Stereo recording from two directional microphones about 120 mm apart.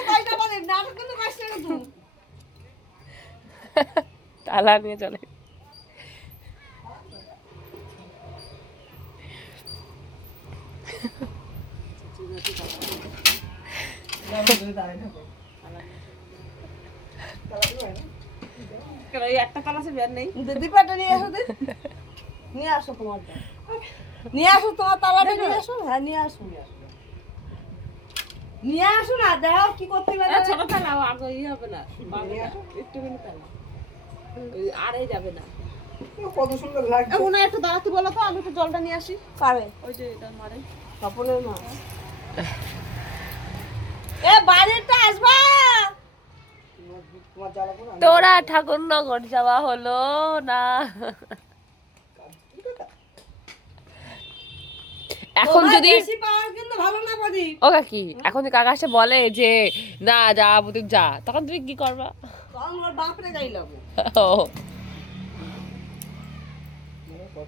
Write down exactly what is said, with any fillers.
তালা নিয়ে চলে। একটা তালা আছে বের নেই, দীপাটা নিয়ে আসো, নিয়ে আসো তোমারটা, নিয়ে আসো তোমার তালাটা নিয়ে আসো। হ্যাঁ নিয়ে আসো, নিয়ে আসো না, দেখো কি করতে পারে। ছোট তালা আগে ই হবে না, একটু তালা আরে যাবে না। কত সুন্দর লাগছে। ওনা একটু দাঁড়াতে বলো তো, আমি একটু জলটা নিয়ে আসি। পারে ওই যে এটা মারে কাপড়ের মা। এ বাইরেটা আসবা, তোরা ঠাকুরনগর যাওয়া হলো না। এখন যদি ও কাকি এখন যদি কাকা এসে বলে যে না যা বুঝি যা, তখন তুমি কি করবা?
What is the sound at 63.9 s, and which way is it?
Speech, 70° left (ahead or behind).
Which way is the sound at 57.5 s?
35° left (ahead or behind).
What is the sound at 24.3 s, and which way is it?
A woman's voice, 35° left (ahead or behind).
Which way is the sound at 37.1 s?
40° right (ahead or behind).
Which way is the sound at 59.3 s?
90° left.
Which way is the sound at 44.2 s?
40° left (ahead or behind).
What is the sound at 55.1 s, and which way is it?
A woman's voice, 30° left (ahead or behind).